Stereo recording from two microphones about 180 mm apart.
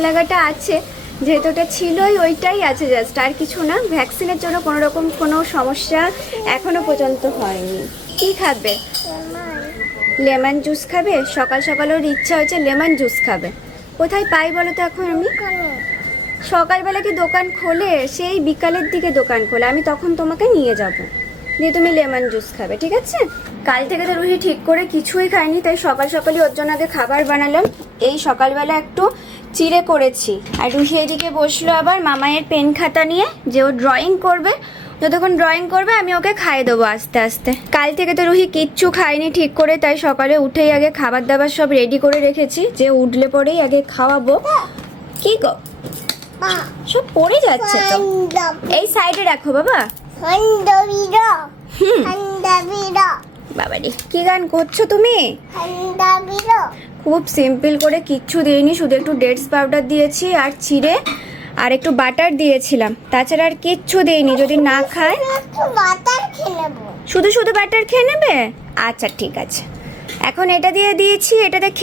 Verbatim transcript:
লাগাটা আছে যেহেতু ওটা ছিলই ওইটাই আছে জাস্ট, আর কিছু না। ভ্যাকসিনের জন্য কোনো রকম কোনো সমস্যা এখনো পর্যন্ত হয়নি। কি খাবে? লেমন জুস খাবে? সকাল সকাল ওর ইচ্ছা হয়েছে লেমন জুস খাবে। কোথায় পাই বলো তো এখন আমি? সকালবেলা কি দোকান খোলে? সেই বিকালের দিকে দোকান খোলে, আমি তখন তোমাকে নিয়ে যাব, দিয়ে তুমি লেমন জুস খাবে, ঠিক আছে? কাল থেকে তো রুহি ঠিক করে কিছুই খায়নি, তাই সকাল সকালই ওর জন্য আগে খাবার বানালাম। এই সকালবেলা একটু চিড়ে করেছি, আর রুহি এদিকে বসলো আবার মামায়ের পেন খাতা নিয়ে, যে ও ড্রয়িং করবে। যতক্ষণ ড্রয়িং করবে আমি ওকে খাইয়ে দেবো আস্তে আস্তে। কাল থেকে তো রুহি কিচ্ছু খায়নি ঠিক করে, তাই সকালে উঠেই আগে খাবার দাবার সব রেডি করে রেখেছি, যে উঠলে পরেই আগে খাওয়াবো। কি গো সব পড়ে যাচ্ছে তো, এই সাইডে রাখো বাবা। বাবারে কি গান করছো তুমি? খুব সিম্পল করে, কিচ্ছু দিইনি, শুধু একটু ডেটস পাউডার দিয়েছি আর চিড়ে আর একটু বাটার দিয়েছিলাম, তাছাড়া আর কিচ্ছু দেইনি। যদি না খায় শুধু শুধু বাটার খেয়ে নেবে? আচ্ছা ঠিক আছে, এখন এটা দিয়ে দিয়েছি, এটাতে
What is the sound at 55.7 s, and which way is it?
Child singing, 10° left (ahead or behind).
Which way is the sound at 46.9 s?
30° left (ahead or behind).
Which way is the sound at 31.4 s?
25° right (ahead or behind).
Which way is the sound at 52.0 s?
5° left (ahead or behind).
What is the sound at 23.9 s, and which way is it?
A woman's voice, 10° left (ahead or behind).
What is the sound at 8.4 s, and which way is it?
A woman's voice, centre (ahead or behind).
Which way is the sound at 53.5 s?
25° right (ahead or behind).